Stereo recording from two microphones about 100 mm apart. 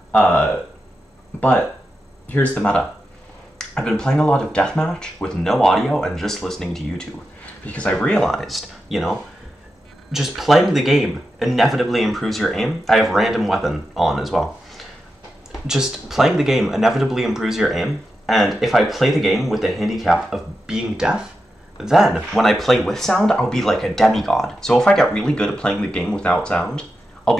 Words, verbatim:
Uh, but here's the meta. I've been playing a lot of deathmatch with no audio and just listening to YouTube, because I realized, you know, just playing the game inevitably improves your aim. I have random weapon on as well. Just playing the game inevitably improves your aim, and if I play the game with the handicap of being deaf, then when I play with sound, I'll be like a demigod. So if I get really good at playing the game without sound, I'll be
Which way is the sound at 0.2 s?
15° left (ahead or behind).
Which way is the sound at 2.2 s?
15° left (ahead or behind).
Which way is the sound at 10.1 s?
5° right (ahead or behind).